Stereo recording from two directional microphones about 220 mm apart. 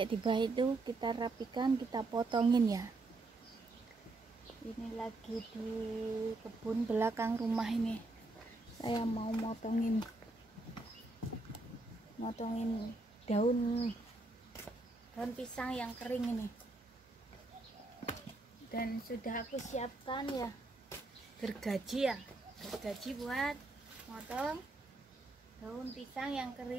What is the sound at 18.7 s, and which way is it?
Speech, 40° left (ahead or behind).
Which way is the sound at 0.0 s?
20° right (ahead or behind).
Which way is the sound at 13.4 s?
30° left (ahead or behind).